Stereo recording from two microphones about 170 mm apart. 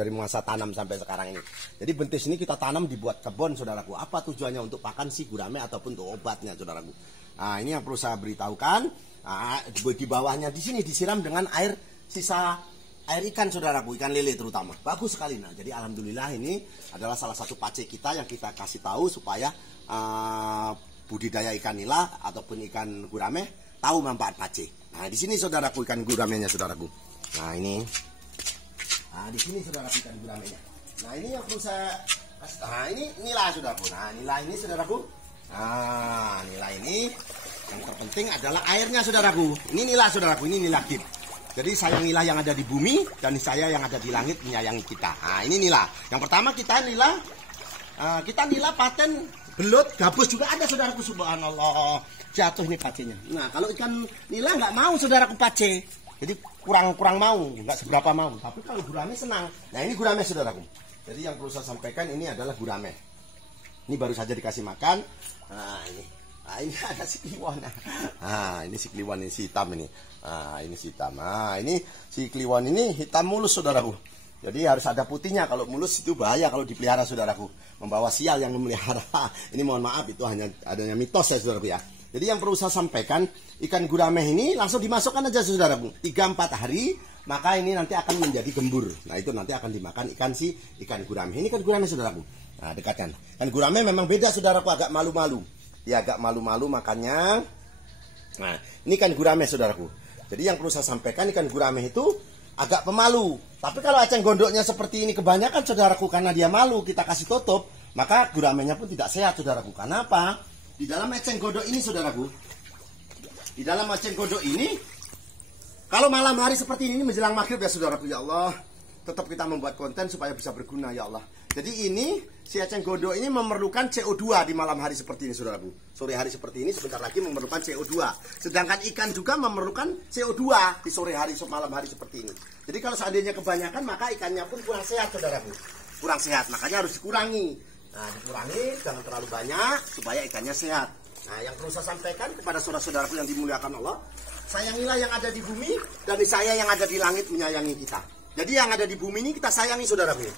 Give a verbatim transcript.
dari masa tanam sampai sekarang ini. Jadi bentis ini kita tanam dibuat kebun, saudaraku. Apa tujuannya? Untuk pakan si gurame ataupun untuk obatnya, saudaraku. Nah, ini yang perlu saya beritahukan. Nah, di bawahnya di sini disiram dengan air sisa air ikan, saudaraku, ikan lele terutama. Bagus sekali. Nah, jadi alhamdulillah ini adalah salah satu pace kita yang kita kasih tahu supaya uh, budidaya ikan nila ataupun ikan gurame tahu manfaat pace. Nah, di sini saudaraku ikan guramenya, saudaraku. Nah, ini. Nah, di sini saudaraku ikan guramenya. Nah, ini yang perlu saya kasih. Nah, ini nila, saudaraku. Nah, nila ini, saudaraku. Nah, nila ini yang terpenting adalah airnya, saudaraku. Ini nila, saudaraku. Ini nila kit. Jadi sayangilah yang ada di bumi dan saya yang ada di langit menyayangi kita. Nah, ini nila. Yang pertama kita nila, uh, kita nila paten belut, gabus juga ada, saudaraku. Subhanallah. Jatuh nih pacenya. Nah, kalau ikan nila nggak mau, saudaraku, pace. Jadi kurang-kurang mau, nggak seberapa mau. Tapi kalau gurame senang. Nah, ini gurame, saudaraku. Jadi yang perlu saya sampaikan ini adalah gurame. Ini baru saja dikasih makan. Nah, ini. Nah, ini ada si kliwon. Nah, ini si kliwon, ini si hitam ini. Nah, ini si hitam. Nah, ini si kliwon ini hitam mulus, saudaraku. Jadi harus ada putihnya. Kalau mulus itu bahaya kalau dipelihara, saudaraku. Membawa sial yang memelihara. Ini mohon maaf, itu hanya adanya mitos ya, saudaraku ya. Jadi yang perlu saya sampaikan, ikan gurame ini langsung dimasukkan aja, saudaraku. tiga empat hari, maka ini nanti akan menjadi gembur. Nah, itu nanti akan dimakan ikan si ikan gurame. Ini ikan gurame, saudaraku. Nah, dekatkan. Ikan gurame memang beda, saudaraku, agak malu-malu. Dia agak malu-malu makannya. Nah, ini ikan gurame, saudaraku. Jadi yang perlu saya sampaikan, ikan gurame itu agak pemalu. Tapi kalau eceng gondoknya seperti ini kebanyakan, saudaraku, karena dia malu, kita kasih tutup, maka guramenya pun tidak sehat, saudaraku. Karena apa? Di dalam eceng gondok ini, saudaraku, di dalam eceng gondok ini, kalau malam hari seperti ini menjelang maghrib ya, saudaraku, ya Allah, tetap kita membuat konten supaya bisa berguna, ya Allah. Jadi ini si eceng gondok ini memerlukan C O dua di malam hari seperti ini, saudaraku. Sore hari seperti ini sebentar lagi memerlukan C O dua. Sedangkan ikan juga memerlukan C O dua di sore hari, malam hari seperti ini. Jadi kalau seandainya kebanyakan, maka ikannya pun kurang sehat, saudaraku. Kurang sehat, makanya harus dikurangi. Nah, dikurangi, jangan terlalu banyak supaya ikannya sehat. Nah, yang perlu saya sampaikan kepada saudara-saudaraku yang dimuliakan Allah, sayangilah yang ada di bumi dan saya yang ada di langit menyayangi kita. Jadi yang ada di bumi ini kita sayangi, saudaraku.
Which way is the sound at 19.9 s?
15° left (ahead or behind).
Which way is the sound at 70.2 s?
25° left (ahead or behind).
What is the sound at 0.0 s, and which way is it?
Speech, 25° right (ahead or behind).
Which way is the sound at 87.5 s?
Centre (ahead or behind).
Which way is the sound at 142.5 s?
10° left (ahead or behind).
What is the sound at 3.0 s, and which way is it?
Speech, 20° right (ahead or behind).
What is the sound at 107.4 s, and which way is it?
Speech, 35° right (ahead or behind).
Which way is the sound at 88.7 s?
40° right (ahead or behind).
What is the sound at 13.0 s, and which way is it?
Speech, 25° left (ahead or behind).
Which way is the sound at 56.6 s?
45° left (ahead or behind).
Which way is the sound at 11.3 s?
20° left (ahead or behind).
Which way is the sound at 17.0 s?
30° left (ahead or behind).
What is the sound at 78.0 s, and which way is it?
Speech, 35° right (ahead or behind).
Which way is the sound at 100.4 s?
35° right (ahead or behind).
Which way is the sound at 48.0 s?
65° left (ahead or behind).